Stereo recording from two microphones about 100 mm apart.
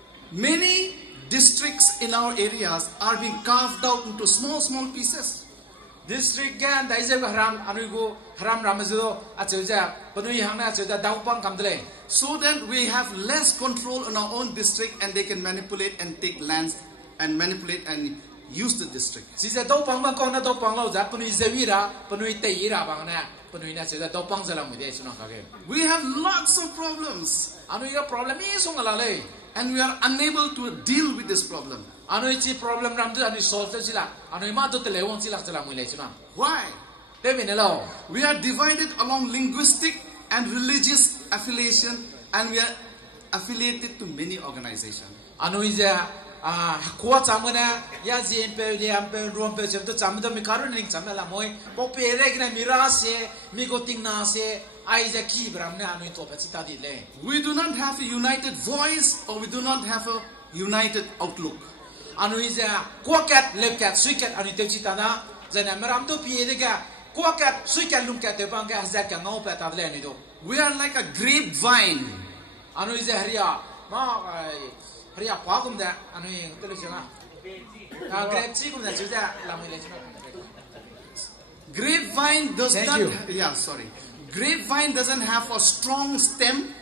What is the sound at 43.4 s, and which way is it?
A man's voice, 20° right (ahead or behind).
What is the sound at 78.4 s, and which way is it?
A man's voice, 15° right (ahead or behind).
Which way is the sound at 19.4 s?
20° right (ahead or behind).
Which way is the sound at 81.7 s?
20° right (ahead or behind).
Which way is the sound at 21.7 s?
20° right (ahead or behind).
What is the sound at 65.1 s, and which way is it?
A man's voice, 20° right (ahead or behind).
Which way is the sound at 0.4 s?
20° right (ahead or behind).